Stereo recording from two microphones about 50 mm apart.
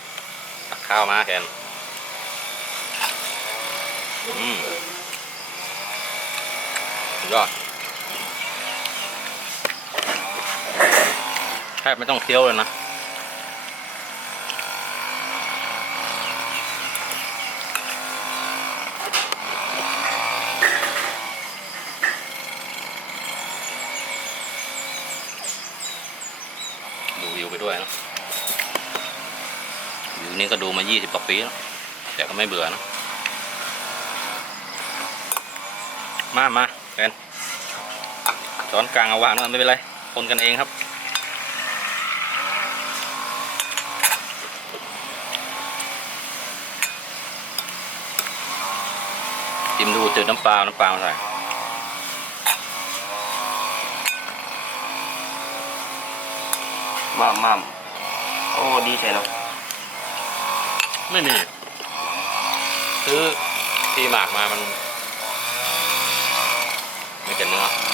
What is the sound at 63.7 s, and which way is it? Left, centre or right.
Speech, centre.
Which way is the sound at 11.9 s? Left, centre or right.
Centre.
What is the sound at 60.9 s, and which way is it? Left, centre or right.
Clink, right.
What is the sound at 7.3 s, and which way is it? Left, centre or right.
Speech, centre.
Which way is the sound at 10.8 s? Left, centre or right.
Right.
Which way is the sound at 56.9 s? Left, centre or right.
Left.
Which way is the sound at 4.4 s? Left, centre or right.
Centre.